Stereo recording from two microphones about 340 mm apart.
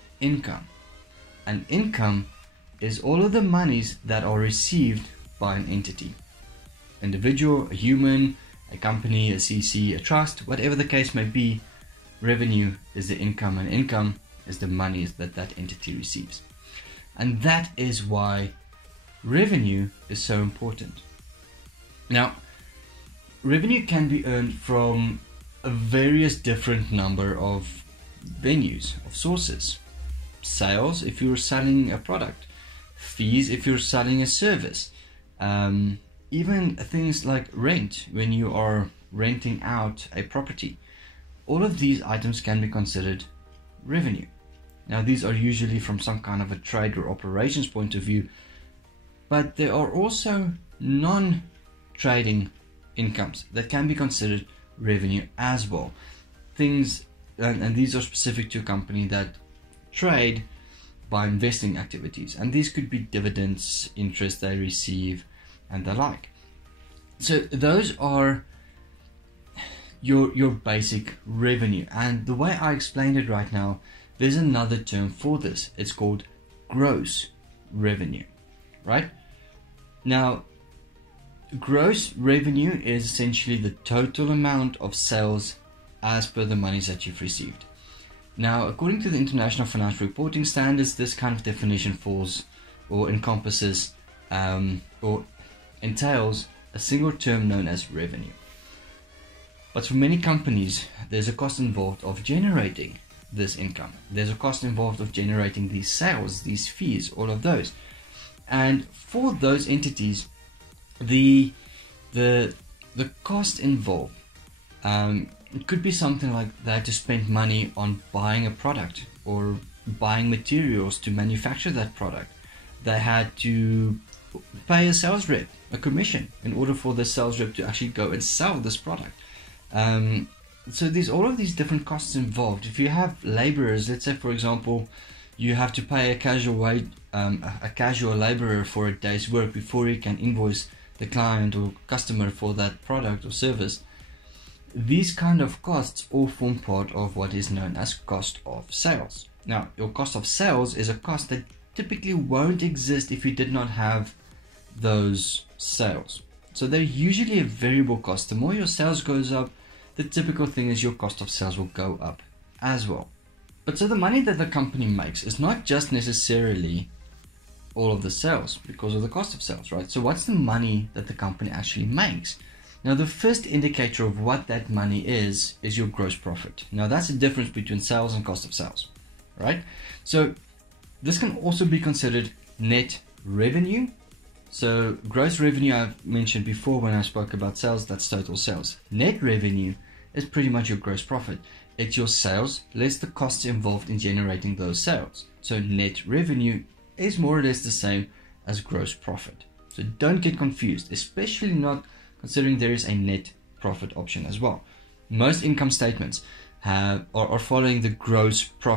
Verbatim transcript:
income. An income is all of the monies that are received by an entity. Individual, a human, a company, a C C, a trust, whatever the case may be, revenue is the income, and income is the monies that that entity receives. And that is why revenue is so important. Now, revenue can be earned from a various different number of venues, of sources. Sales if you're selling a product, fees if you're selling a service, um, even things like rent when you are renting out a property. All of these items can be considered revenue. Now, these are usually from some kind of a trade or operations point of view, but there are also non-trading incomes that can be considered revenue as well. Things, and, and these are specific to a company that trade by investing activities, and these could be dividends, interest they receive, and the like. So those are your your basic revenue, and the way I explained it right now, there's another term for this. It's called gross revenue, right? Now, gross revenue is essentially the total amount of sales as per the monies that you've received. Now, according to the International Financial Reporting Standards, this kind of definition falls or encompasses um, or entails a single term known as revenue. But for many companies, there's a cost involved of generating this income. There's a cost involved of generating these sales, these fees, all of those. And for those entities, the the the cost involved um, it could be something like they had to spend money on buying a product or buying materials to manufacture that product. They had to pay a sales rep a commission in order for the sales rep to actually go and sell this product. Um, so there's all of these different costs involved. If you have laborers, let's say for example, you have to pay a casual wage, um, a casual laborer for a day's work before you can invoice the client or customer for that product or service. These kind of costs all form part of what is known as cost of sales. Now, your cost of sales is a cost that typically won't exist if you did not have those sales. So they're usually a variable cost. The more your sales goes up, the typical thing is your cost of sales will go up as well. But so the money that the company makes is not just necessarily all of the sales because of the cost of sales, right? So what's the money that the company actually makes? Now, the first indicator of what that money is, is your gross profit. Now, that's the difference between sales and cost of sales, right? So this can also be considered net revenue. So gross revenue, I've mentioned before when I spoke about sales, that's total sales. Net revenue is pretty much your gross profit. It's your sales less the costs involved in generating those sales. So net revenue is more or less the same as gross profit. So don't get confused, especially not considering there is a net profit option as well. Most income statements have are, are following the gross profit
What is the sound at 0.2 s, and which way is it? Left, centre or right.
Speech, centre.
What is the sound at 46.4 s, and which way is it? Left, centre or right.
Speech, centre.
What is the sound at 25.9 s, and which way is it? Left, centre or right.
Speech, centre.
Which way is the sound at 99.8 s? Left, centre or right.
Centre.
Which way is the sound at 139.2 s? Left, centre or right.
Centre.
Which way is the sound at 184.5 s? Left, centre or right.
Centre.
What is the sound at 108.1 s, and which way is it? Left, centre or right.
Music, centre.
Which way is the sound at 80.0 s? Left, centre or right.
Centre.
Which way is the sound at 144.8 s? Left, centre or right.
Centre.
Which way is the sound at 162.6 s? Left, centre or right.
Centre.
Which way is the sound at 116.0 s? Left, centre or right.
Centre.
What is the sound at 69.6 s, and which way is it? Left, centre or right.
Speech, centre.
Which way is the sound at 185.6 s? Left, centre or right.
Centre.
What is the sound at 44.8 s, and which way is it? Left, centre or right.
Speech, centre.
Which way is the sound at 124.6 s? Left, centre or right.
Centre.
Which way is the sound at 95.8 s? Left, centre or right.
Centre.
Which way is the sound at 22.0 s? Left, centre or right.
Centre.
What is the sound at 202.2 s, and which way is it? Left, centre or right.
Speech, centre.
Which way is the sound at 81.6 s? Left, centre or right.
Centre.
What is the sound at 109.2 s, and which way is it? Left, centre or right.
Speech, centre.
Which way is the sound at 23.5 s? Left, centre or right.
Centre.